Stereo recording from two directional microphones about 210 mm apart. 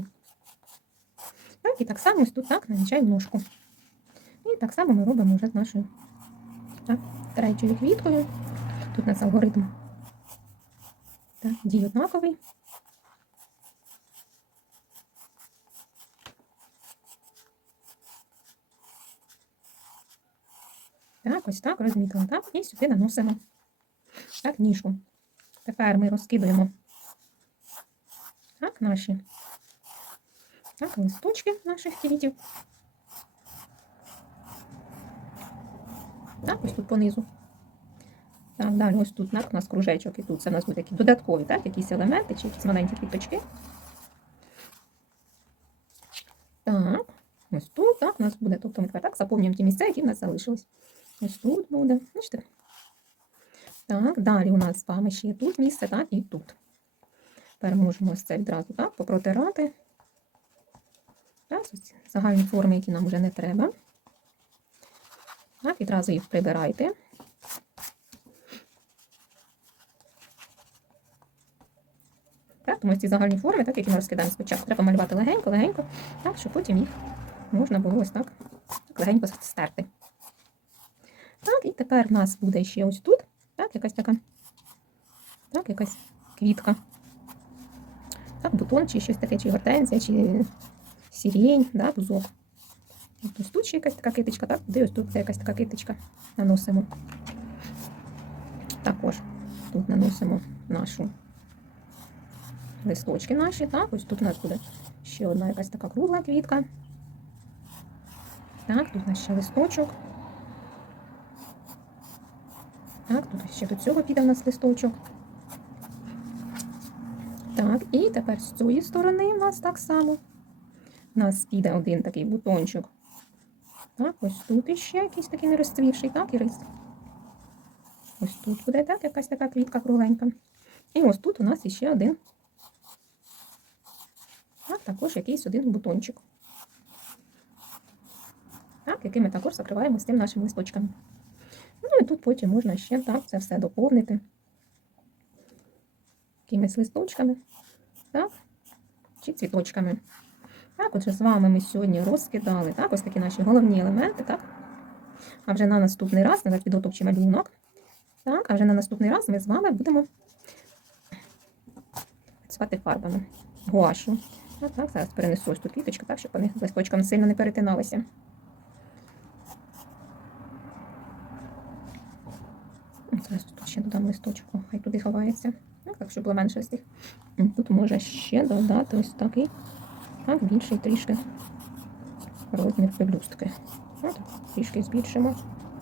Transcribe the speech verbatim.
Так, і так само ось тут так намічаємо ножку. І так само ми робимо вже з нашою так, третьою квіткою. Тут у нас алгоритм так, дій однаковий. Так, ось так розмітили, так, і сюди наносимо так, ніжку. Тепер ми розкидуємо так, наші так, листочки наших квітів. Так, ось тут понизу. Так, далі ось тут так, у нас кружечок, і тут це у нас будуть такі додаткові, так, якісь елементи, чи якісь маленькі квіточки. Так, ось тут, так, у нас буде, тобто ми так заповнюємо ті місця, які в нас залишились. Ось тут буде, бачите? Так, далі у нас з вами ще тут місце, так, і тут. Тепер можемо ось це відразу, так, попротирати. Так, ось загальні форми, які нам вже не треба. Так, відразу їх прибирайте. Так, тому ці загальні форми, так, які ми розкидаємо спочатку, треба малювати легенько-легенько, так, щоб потім їх можна було ось так, так легенько стерти. Так, і тепер в нас буде ще ось тут, так, якась така, так, якась квітка. Так, бутон, чи щось таке, чи гортензія, чи сирень, да, бузок. Ось тут ще якась така китичка, так, де ось тут якась така китичка. Наносимо. Також тут наносимо нашу листочки наші, так, ось тут у нас буде ще одна якась така кругла квітка. Так, тут у нас ще листочок. Так, тут ще до цього піде у нас листочок. Так, і тепер з цієї сторони у нас так само. У нас піде один такий бутончик. Так, ось тут іще якийсь такий нерозцвівший, так, ірис. Ось тут буде так, якась така квітка кругленька. І ось тут у нас іще один. Так, також якийсь один бутончик. Так, який ми також закриваємо з тим нашим листочком. Ну і тут потім можна ще так це все доповнити. Якимись листочками, так, чи цвіточками. Так, отже, з вами ми сьогодні розкидали, так, ось такі наші головні елементи, так. А вже на наступний раз, на підготовчий малюнок, так, а вже на наступний раз ми з вами будемо працювати фарбами, гуашу. Так, так, зараз перенесу ось тут квіточку, так, щоб вони листочками сильно не перетиналися. Зараз тут ще додам листочок, о, хай туди ховається. Так, так, щоб було менше з тих. Тут може ще додати ось такий, так, більший трішки розмір пелюстки. От, трішки збільшимо.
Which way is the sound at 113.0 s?
50° right (ahead or behind).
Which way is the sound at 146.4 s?
45° right (ahead or behind).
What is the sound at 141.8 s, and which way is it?
A woman's voice, 45° right (ahead or behind).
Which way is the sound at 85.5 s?
45° right (ahead or behind).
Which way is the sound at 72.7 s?
50° right (ahead or behind).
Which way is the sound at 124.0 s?
50° right (ahead or behind).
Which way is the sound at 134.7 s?
50° right (ahead or behind).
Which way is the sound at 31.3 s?
50° right (ahead or behind).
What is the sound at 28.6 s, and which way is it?
Speech, 45° right (ahead or behind).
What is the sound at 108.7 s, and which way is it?
Speech, 50° right (ahead or behind).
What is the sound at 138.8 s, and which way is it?
Speech, 50° right (ahead or behind).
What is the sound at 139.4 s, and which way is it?
A woman's voice, 50° right (ahead or behind).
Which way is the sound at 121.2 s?
50° right (ahead or behind).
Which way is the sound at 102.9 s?
50° right (ahead or behind).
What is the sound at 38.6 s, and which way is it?
Speech, 45° right (ahead or behind).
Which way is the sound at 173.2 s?
45° right (ahead or behind).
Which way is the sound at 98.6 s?
50° right (ahead or behind).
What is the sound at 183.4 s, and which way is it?
Speech, 50° right (ahead or behind).